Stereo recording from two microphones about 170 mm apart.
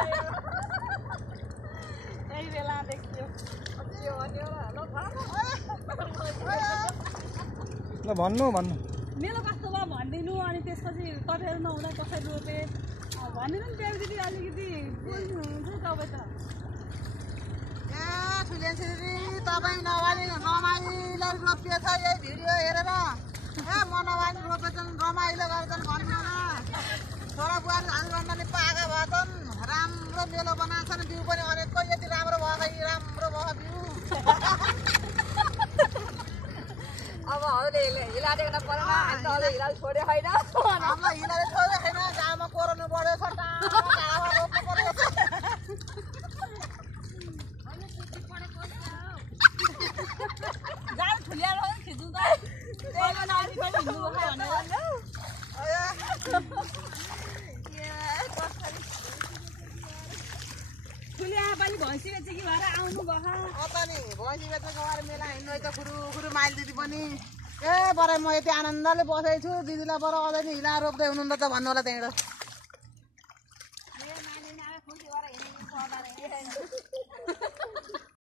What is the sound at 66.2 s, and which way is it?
Speech, centre (ahead or behind).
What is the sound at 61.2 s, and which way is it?
Speech, 65° left (ahead or behind).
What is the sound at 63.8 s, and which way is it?
Speech, 35° left (ahead or behind).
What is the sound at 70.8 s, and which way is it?
Speech, 10° right (ahead or behind).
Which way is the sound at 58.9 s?
30° left (ahead or behind).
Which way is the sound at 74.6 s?
40° left (ahead or behind).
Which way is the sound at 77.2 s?
25° left (ahead or behind).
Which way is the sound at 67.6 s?
15° left (ahead or behind).